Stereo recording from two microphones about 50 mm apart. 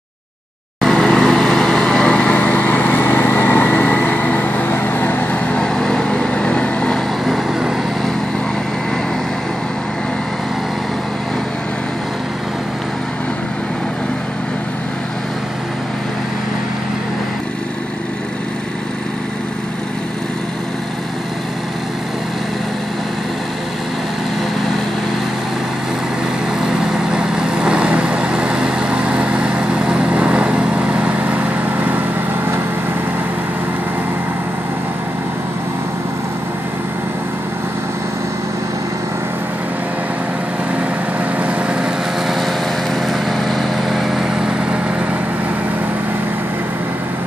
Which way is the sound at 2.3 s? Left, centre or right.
Left.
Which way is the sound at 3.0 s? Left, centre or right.
Left.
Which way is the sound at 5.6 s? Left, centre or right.
Centre.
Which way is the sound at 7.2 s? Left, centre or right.
Centre.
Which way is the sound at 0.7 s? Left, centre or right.
Centre.